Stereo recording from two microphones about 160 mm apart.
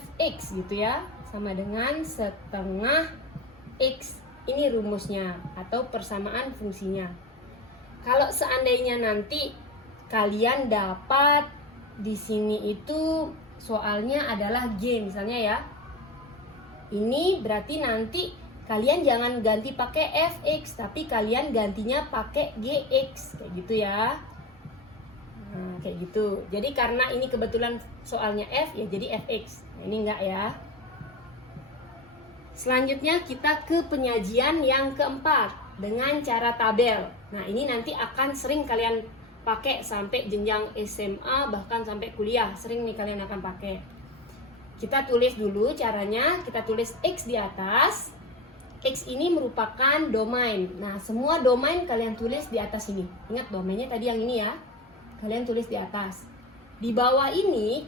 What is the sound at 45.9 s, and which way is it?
A woman's voice, 40° left (ahead or behind).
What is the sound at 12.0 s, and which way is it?
A woman's voice, 85° left.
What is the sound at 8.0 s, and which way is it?
A woman's voice, 85° left.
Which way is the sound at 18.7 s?
90° left.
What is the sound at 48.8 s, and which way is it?
A woman's voice, 40° left (ahead or behind).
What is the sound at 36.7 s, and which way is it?
A woman's voice, 75° left (ahead or behind).